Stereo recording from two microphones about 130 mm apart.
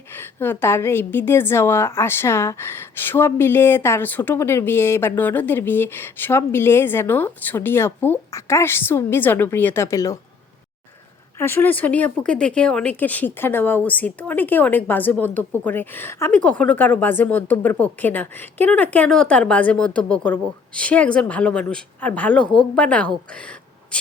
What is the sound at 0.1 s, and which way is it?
A woman's voice, 15° left (ahead or behind).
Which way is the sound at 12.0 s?
10° left (ahead or behind).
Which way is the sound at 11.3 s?
15° left (ahead or behind).